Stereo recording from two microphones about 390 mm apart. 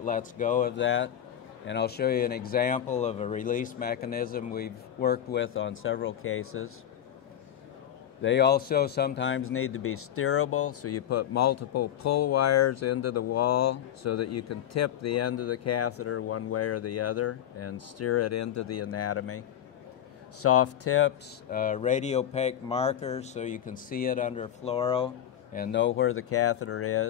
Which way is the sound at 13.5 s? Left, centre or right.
Left.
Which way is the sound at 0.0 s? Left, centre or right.
Centre.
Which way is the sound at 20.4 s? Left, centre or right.
Left.